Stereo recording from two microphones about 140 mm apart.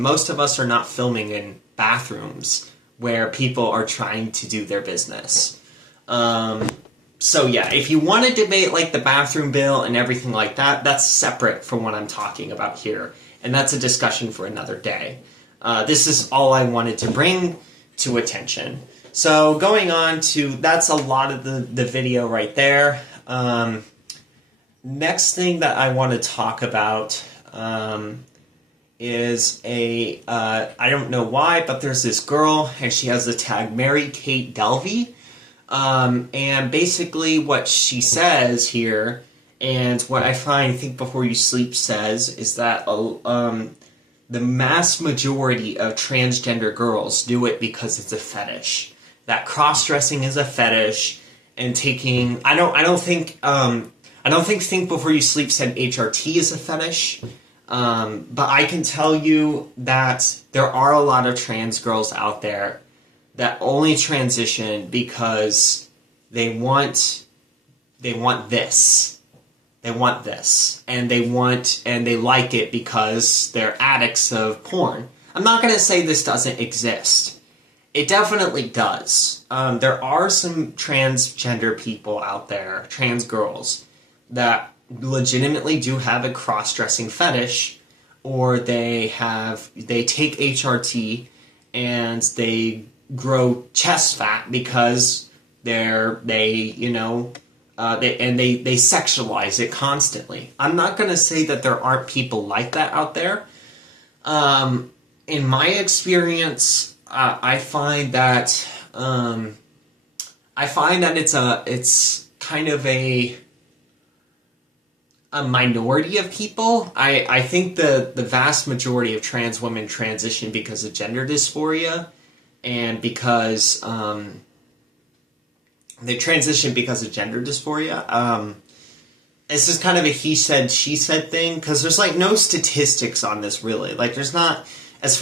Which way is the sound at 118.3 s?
25° right (ahead or behind).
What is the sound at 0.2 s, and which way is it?
Speech, 15° right (ahead or behind).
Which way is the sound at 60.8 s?
30° right (ahead or behind).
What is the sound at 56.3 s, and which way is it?
Speech, 25° right (ahead or behind).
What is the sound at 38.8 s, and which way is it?
Speech, 25° right (ahead or behind).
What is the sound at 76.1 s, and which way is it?
Speech, 25° right (ahead or behind).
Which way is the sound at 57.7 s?
15° right (ahead or behind).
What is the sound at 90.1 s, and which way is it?
Speech, 20° right (ahead or behind).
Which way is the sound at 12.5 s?
25° right (ahead or behind).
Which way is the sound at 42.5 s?
25° right (ahead or behind).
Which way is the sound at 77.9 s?
15° right (ahead or behind).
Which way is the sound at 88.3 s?
15° right (ahead or behind).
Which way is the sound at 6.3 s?
15° right (ahead or behind).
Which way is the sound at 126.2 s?
15° right (ahead or behind).